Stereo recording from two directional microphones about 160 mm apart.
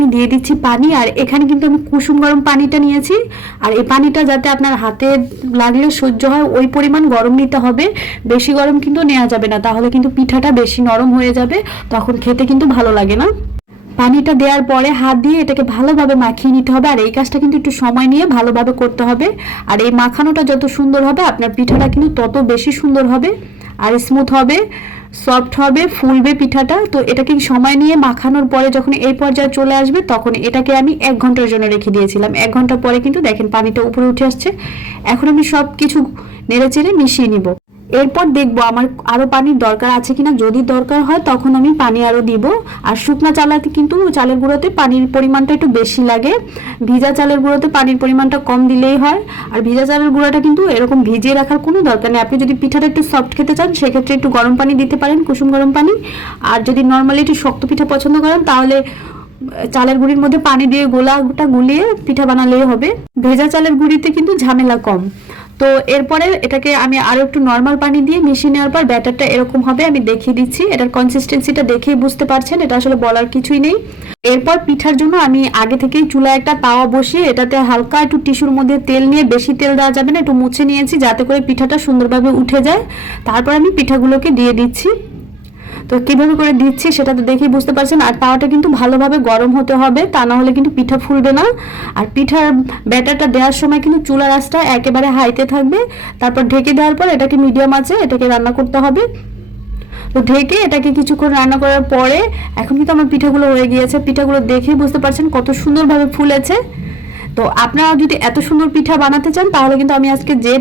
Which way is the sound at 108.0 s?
10° right (ahead or behind).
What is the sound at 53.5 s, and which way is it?
A woman's voice, 15° right (ahead or behind).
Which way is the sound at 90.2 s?
10° right (ahead or behind).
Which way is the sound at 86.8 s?
15° right (ahead or behind).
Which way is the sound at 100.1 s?
15° right (ahead or behind).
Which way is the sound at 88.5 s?
15° right (ahead or behind).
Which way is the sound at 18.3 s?
15° right (ahead or behind).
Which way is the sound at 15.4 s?
15° right (ahead or behind).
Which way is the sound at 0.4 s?
15° right (ahead or behind).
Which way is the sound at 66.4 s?
10° right (ahead or behind).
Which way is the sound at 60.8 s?
15° right (ahead or behind).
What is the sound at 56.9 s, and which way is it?
A woman's voice, 10° right (ahead or behind).